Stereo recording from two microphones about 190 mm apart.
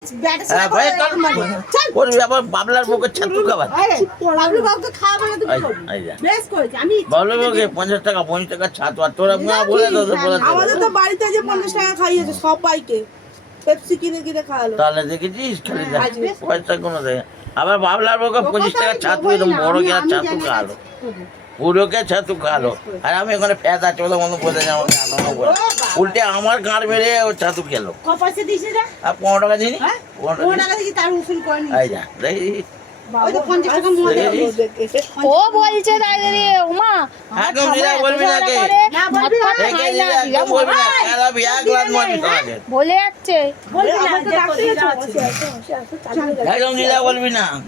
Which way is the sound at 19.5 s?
25° right (ahead or behind).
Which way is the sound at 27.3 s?
5° right (ahead or behind).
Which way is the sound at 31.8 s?
30° right (ahead or behind).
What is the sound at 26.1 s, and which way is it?
Speech, 25° right (ahead or behind).